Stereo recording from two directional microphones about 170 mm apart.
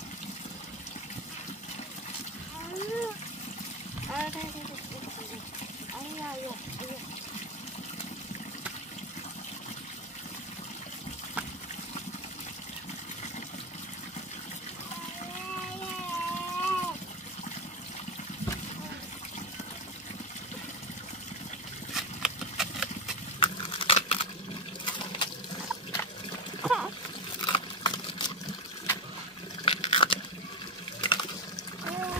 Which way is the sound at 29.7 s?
30° left (ahead or behind).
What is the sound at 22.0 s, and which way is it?
Horse, centre (ahead or behind).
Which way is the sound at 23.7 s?
35° left (ahead or behind).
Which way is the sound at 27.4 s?
25° left (ahead or behind).